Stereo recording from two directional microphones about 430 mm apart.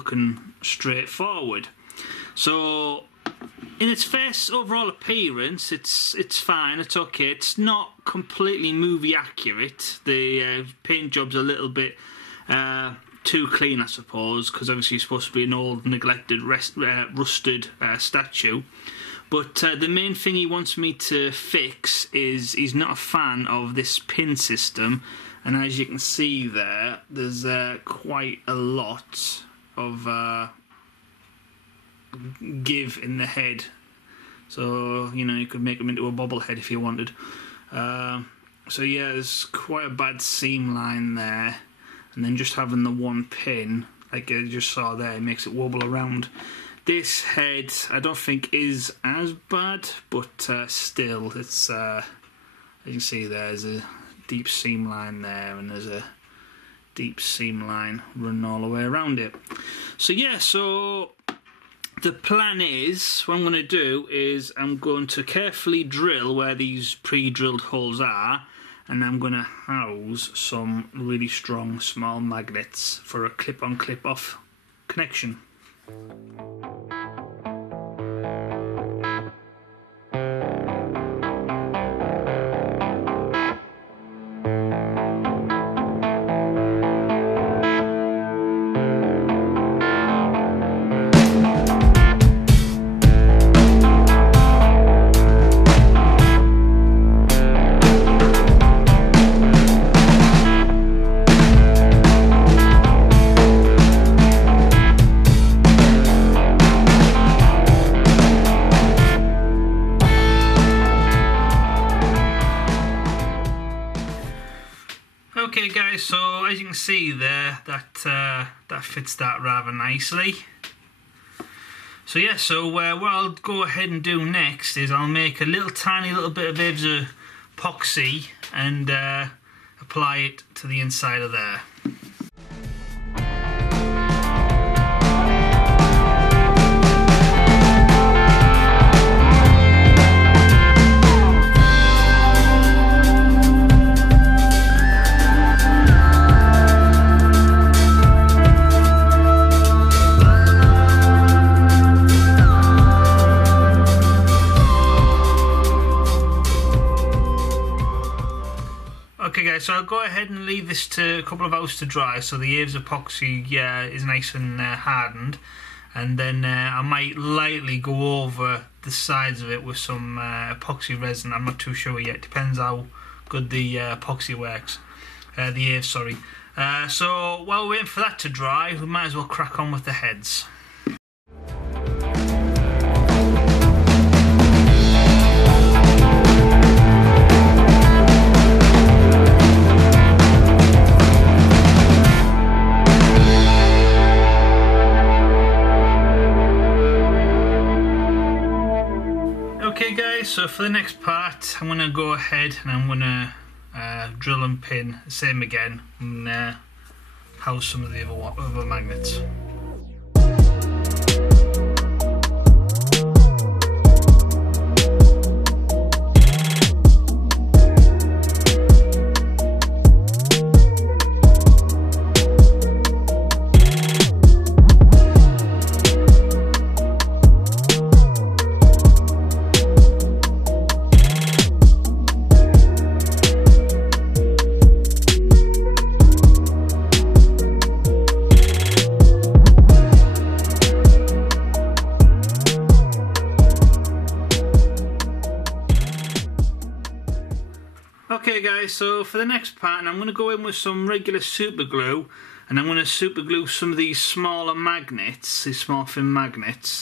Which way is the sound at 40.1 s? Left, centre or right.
Centre.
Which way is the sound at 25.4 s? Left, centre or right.
Centre.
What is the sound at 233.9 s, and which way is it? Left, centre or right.
Music, centre.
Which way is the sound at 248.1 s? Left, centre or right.
Centre.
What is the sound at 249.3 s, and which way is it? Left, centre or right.
Speech, centre.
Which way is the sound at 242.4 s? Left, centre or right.
Centre.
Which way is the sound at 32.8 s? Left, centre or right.
Centre.